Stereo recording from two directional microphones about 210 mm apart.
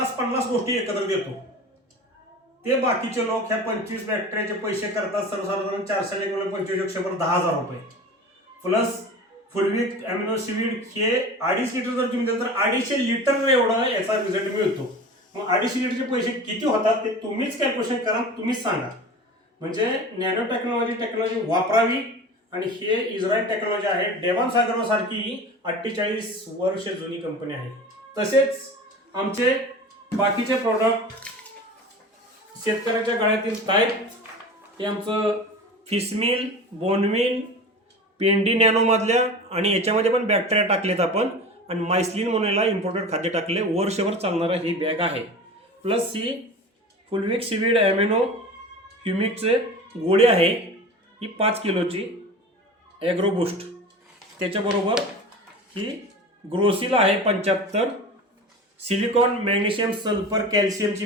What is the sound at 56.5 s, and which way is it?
A man's voice, 25° right (ahead or behind).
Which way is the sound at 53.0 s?
25° right (ahead or behind).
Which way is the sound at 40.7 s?
30° right (ahead or behind).